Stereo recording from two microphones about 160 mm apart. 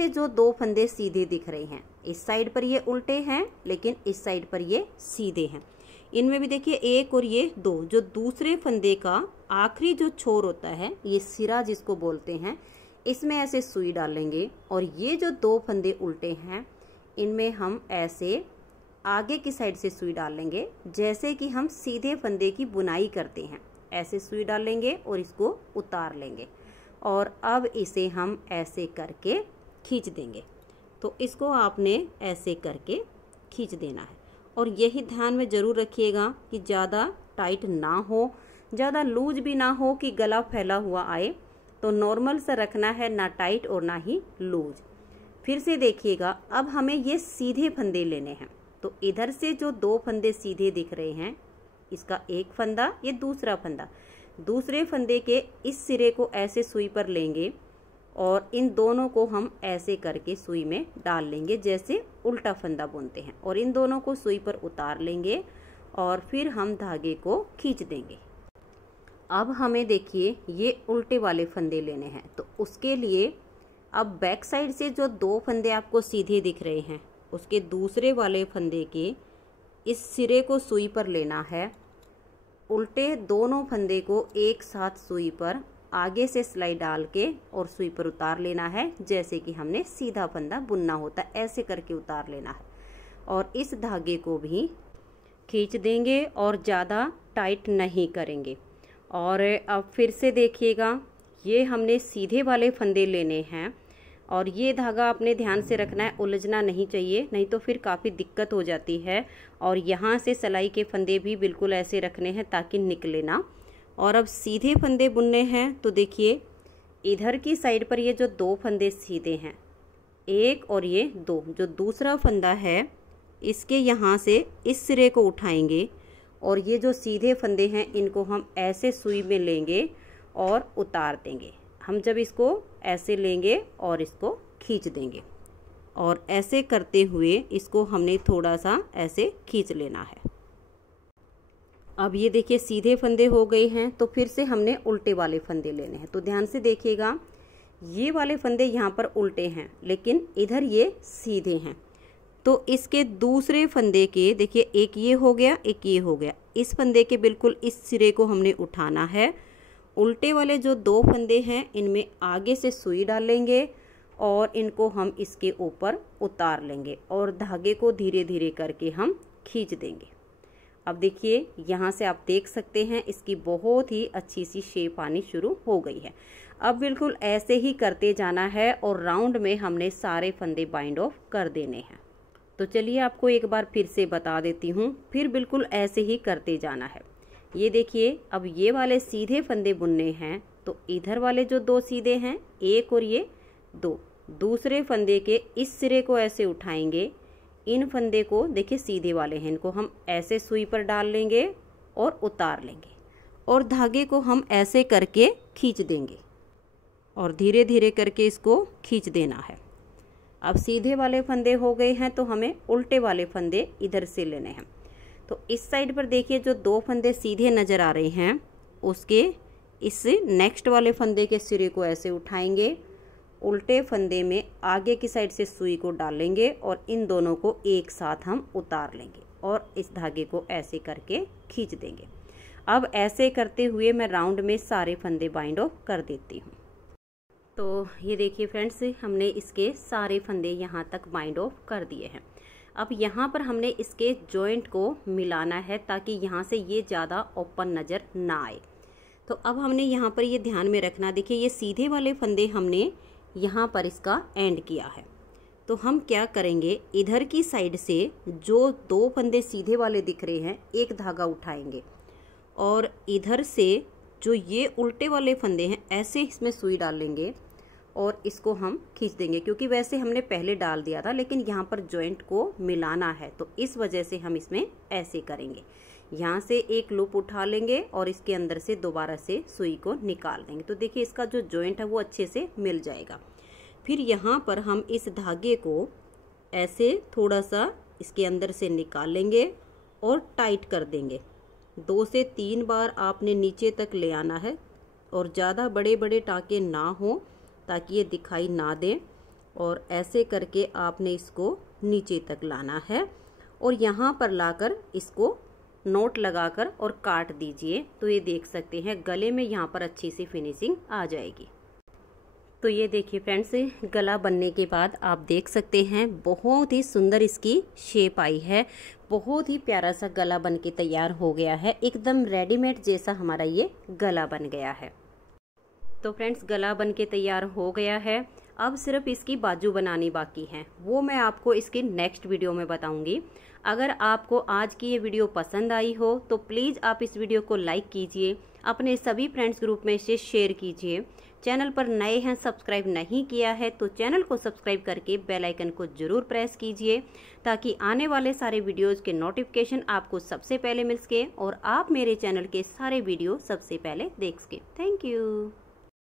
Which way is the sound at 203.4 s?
50° left (ahead or behind).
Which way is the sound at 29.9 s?
35° left (ahead or behind).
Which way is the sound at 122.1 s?
45° left (ahead or behind).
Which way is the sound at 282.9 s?
30° left (ahead or behind).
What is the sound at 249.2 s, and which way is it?
A woman's voice, 35° left (ahead or behind).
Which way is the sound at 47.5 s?
15° left (ahead or behind).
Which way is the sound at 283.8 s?
40° left (ahead or behind).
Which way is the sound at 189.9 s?
10° left (ahead or behind).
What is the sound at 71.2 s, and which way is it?
A woman's voice, 15° left (ahead or behind).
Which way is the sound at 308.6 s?
10° left (ahead or behind).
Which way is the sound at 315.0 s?
65° left (ahead or behind).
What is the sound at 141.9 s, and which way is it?
A woman's voice, 40° left (ahead or behind).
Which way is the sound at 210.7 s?
20° left (ahead or behind).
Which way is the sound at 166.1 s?
15° left (ahead or behind).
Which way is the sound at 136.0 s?
50° left (ahead or behind).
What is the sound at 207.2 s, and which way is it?
Speech, 60° left (ahead or behind).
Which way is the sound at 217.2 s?
55° left (ahead or behind).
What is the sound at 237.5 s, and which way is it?
A woman's voice, 10° left (ahead or behind).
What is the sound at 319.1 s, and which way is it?
A woman's voice, 30° left (ahead or behind).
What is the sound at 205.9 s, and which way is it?
A woman's voice, 20° left (ahead or behind).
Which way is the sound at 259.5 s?
25° left (ahead or behind).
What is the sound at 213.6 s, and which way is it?
A woman's voice, 15° left (ahead or behind).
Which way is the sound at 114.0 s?
55° left (ahead or behind).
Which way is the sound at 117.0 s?
10° left (ahead or behind).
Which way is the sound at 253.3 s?
30° left (ahead or behind).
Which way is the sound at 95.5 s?
5° left (ahead or behind).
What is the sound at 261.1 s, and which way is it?
A woman's voice, 20° left (ahead or behind).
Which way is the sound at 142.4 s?
45° left (ahead or behind).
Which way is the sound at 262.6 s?
55° left (ahead or behind).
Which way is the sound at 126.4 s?
20° left (ahead or behind).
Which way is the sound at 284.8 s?
40° left (ahead or behind).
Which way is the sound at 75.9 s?
35° left (ahead or behind).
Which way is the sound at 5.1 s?
35° left (ahead or behind).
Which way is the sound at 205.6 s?
35° left (ahead or behind).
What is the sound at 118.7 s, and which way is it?
A woman's voice, 10° left (ahead or behind).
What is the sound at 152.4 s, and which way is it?
Speech, 70° left (ahead or behind).